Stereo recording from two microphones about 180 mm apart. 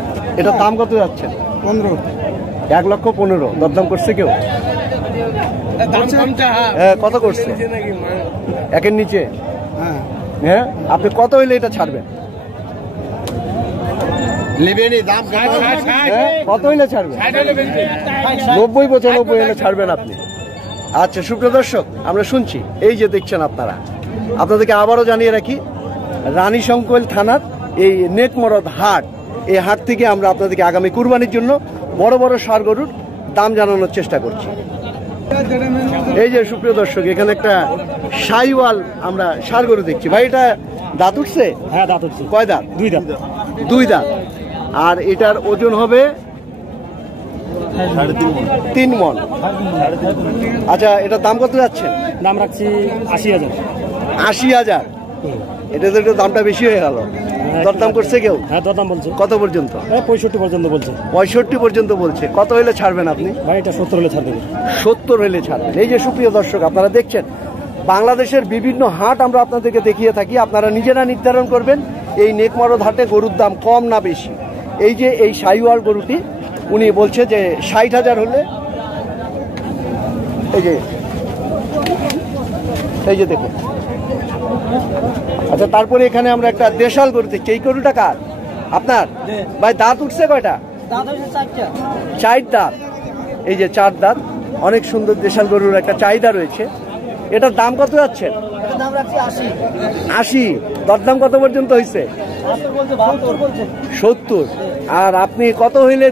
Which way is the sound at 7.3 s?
55° right (ahead or behind).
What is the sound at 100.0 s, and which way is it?
A man's voice, 15° left (ahead or behind).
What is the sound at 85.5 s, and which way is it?
Speech, 10° left (ahead or behind).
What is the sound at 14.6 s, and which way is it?
Speech, 50° right (ahead or behind).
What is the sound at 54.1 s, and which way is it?
A man's voice, 5° right (ahead or behind).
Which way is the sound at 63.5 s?
45° right (ahead or behind).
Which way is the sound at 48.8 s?
Centre (ahead or behind).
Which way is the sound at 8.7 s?
10° left (ahead or behind).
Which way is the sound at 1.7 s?
45° left (ahead or behind).